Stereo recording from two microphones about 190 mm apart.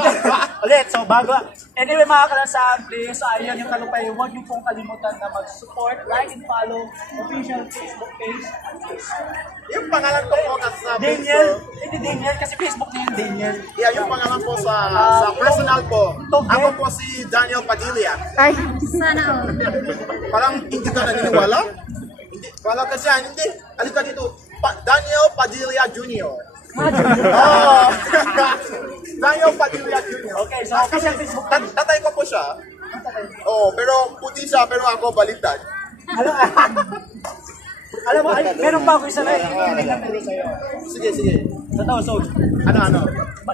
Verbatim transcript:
Ulit, so bago. Anyway mga Kalansan, please, so ayun yung Kalupay, huwag niyo pong kalimutan na mag-support, like and follow official Facebook page. Yung pangalan ko po kasi sa Daniel, hindi Daniel, kasi Facebook niya yung Daniel. Yeah, yung pangalan po sa uh, sa personal po. Ako po si Daniel Padilla. Ay, sana all. Parang hindi ka naniniwala? Hindi, wala kasi yan, hindi. Alika dito, pa, Daniel Padilla Junior Oh, Daniel Padilla Junior Okay, so kasi Facebook. Tatay ko po siya. Oh, pero puti siya, pero ako baliktad. Alam, alam mo, ay, meron pa ako isa na i-ibig na pero sa'yo. Sige, sige. Sa tao, so, ano, ano?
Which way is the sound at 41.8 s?
10° left (ahead or behind).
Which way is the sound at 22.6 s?
5° left (ahead or behind).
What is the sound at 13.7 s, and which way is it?
Music, 10° left (ahead or behind).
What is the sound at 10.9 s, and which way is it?
Music, 10° left (ahead or behind).